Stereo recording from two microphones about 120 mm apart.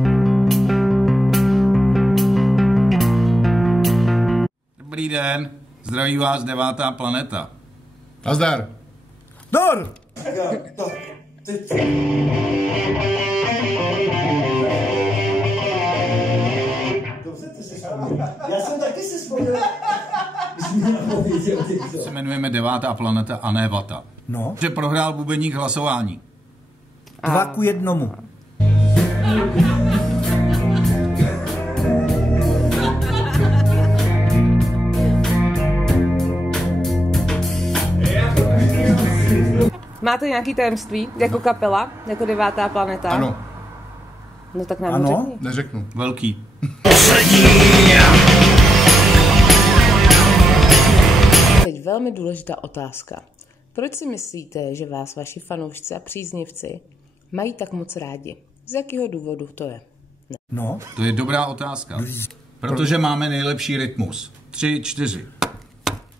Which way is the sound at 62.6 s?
5° right (ahead or behind).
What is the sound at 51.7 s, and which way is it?
A woman's voice, 25° left (ahead or behind).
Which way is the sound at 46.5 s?
5° left (ahead or behind).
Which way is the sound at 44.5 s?
Centre (ahead or behind).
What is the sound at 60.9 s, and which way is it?
Speech, 10° right (ahead or behind).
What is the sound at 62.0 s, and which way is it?
A woman's voice, 20° left (ahead or behind).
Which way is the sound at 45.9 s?
10° right (ahead or behind).